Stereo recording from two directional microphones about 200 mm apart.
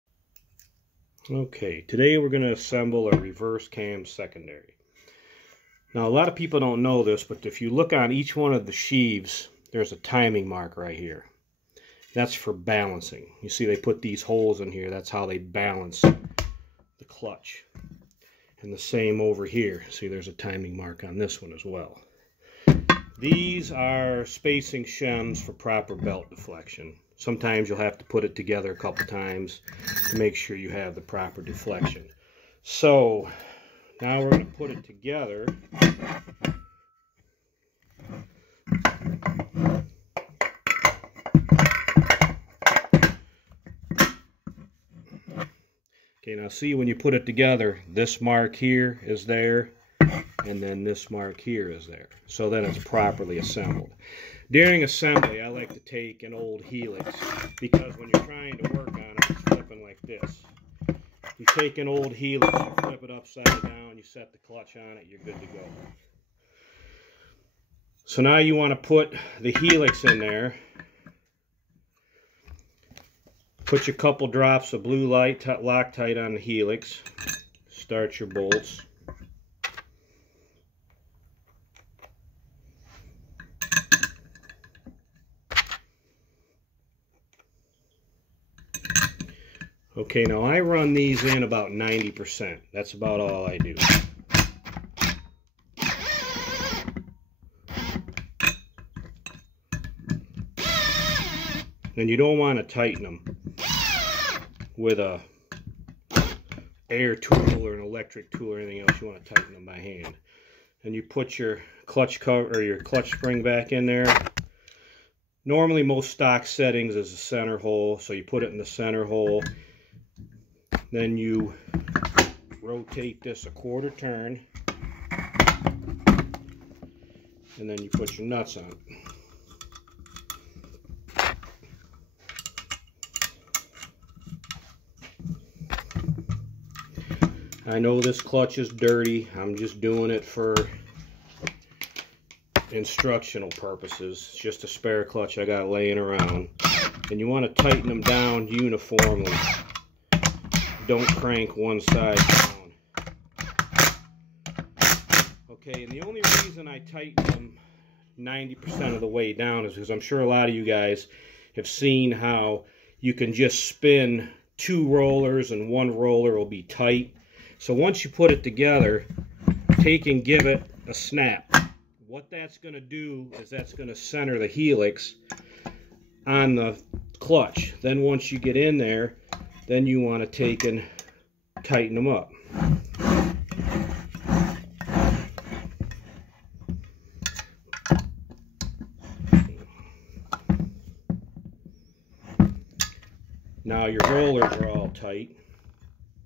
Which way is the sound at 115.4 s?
50° right (ahead or behind).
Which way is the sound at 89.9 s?
50° right (ahead or behind).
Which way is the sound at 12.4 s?
50° right (ahead or behind).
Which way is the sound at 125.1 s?
Centre (ahead or behind).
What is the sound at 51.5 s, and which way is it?
Speech, 55° right (ahead or behind).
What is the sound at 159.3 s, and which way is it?
Speech, 45° right (ahead or behind).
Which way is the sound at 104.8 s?
50° right (ahead or behind).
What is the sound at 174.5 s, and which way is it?
Speech, 50° right (ahead or behind).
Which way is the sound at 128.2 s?
50° right (ahead or behind).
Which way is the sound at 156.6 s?
50° right (ahead or behind).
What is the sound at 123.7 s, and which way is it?
Speech, 35° right (ahead or behind).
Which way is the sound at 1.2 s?
50° right (ahead or behind).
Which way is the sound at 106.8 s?
50° right (ahead or behind).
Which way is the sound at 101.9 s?
50° right (ahead or behind).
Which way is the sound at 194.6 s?
40° right (ahead or behind).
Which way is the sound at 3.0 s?
50° right (ahead or behind).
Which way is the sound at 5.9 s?
50° right (ahead or behind).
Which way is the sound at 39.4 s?
10° left (ahead or behind).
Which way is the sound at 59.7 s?
55° right (ahead or behind).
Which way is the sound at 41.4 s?
5° right (ahead or behind).